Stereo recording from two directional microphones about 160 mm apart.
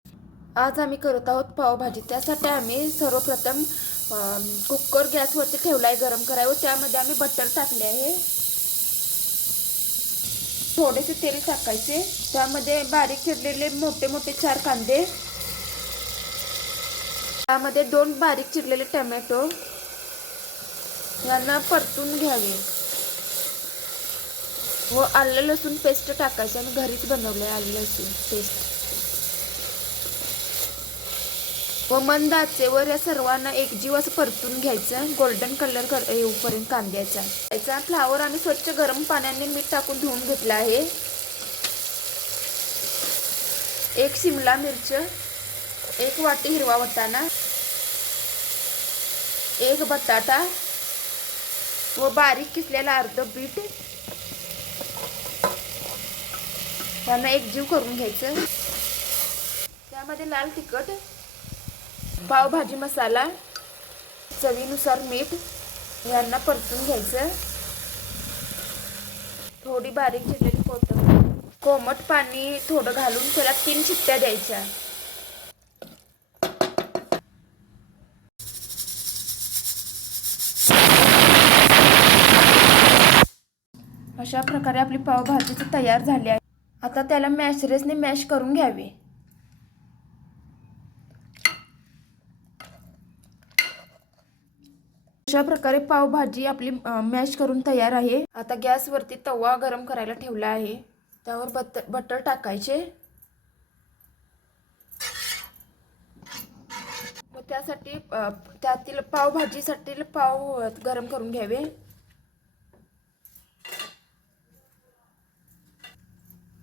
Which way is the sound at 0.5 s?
25° left (ahead or behind).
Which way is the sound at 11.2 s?
20° left (ahead or behind).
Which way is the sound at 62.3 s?
15° left (ahead or behind).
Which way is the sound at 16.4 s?
20° right (ahead or behind).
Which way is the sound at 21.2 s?
20° left (ahead or behind).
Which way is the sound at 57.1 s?
15° left (ahead or behind).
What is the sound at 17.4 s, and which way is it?
A woman's voice, 25° left (ahead or behind).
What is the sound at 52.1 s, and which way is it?
Speech, 15° left (ahead or behind).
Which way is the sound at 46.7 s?
25° left (ahead or behind).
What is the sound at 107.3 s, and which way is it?
A woman's voice, 10° left (ahead or behind).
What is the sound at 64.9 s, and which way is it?
Speech, 15° left (ahead or behind).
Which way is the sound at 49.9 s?
25° left (ahead or behind).